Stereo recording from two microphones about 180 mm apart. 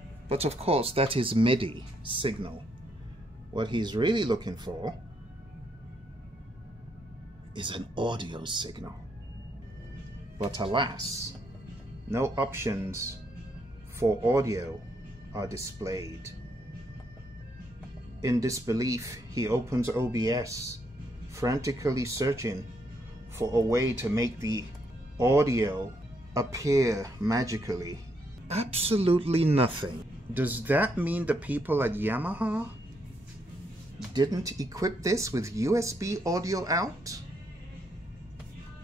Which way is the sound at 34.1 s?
20° right (ahead or behind).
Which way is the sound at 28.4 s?
35° right (ahead or behind).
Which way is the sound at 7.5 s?
25° right (ahead or behind).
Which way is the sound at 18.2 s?
15° right (ahead or behind).